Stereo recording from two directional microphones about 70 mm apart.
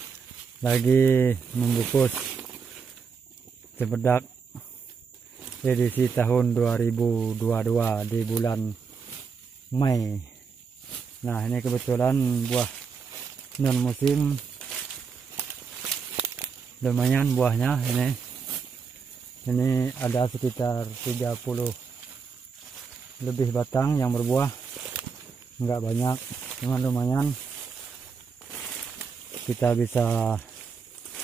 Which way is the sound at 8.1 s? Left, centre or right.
Centre.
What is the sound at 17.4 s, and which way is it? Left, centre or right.
Speech, centre.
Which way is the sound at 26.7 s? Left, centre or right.
Left.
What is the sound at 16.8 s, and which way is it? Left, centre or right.
Speech, centre.